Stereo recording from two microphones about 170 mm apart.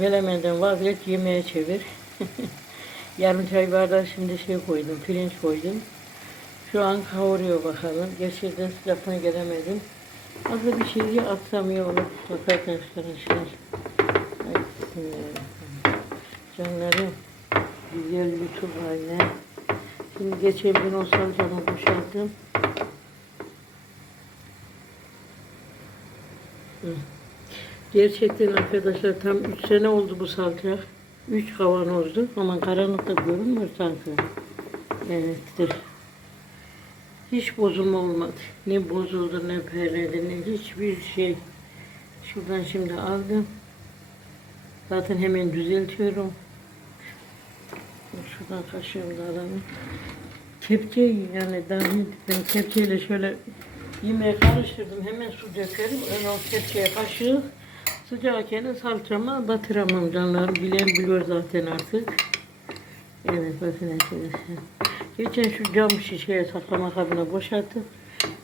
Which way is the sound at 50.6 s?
10° left (ahead or behind).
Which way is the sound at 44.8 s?
15° right (ahead or behind).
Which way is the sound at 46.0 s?
15° right (ahead or behind).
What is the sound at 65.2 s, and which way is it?
Speech, centre (ahead or behind).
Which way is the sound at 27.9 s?
5° left (ahead or behind).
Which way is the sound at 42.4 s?
15° right (ahead or behind).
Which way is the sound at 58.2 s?
5° right (ahead or behind).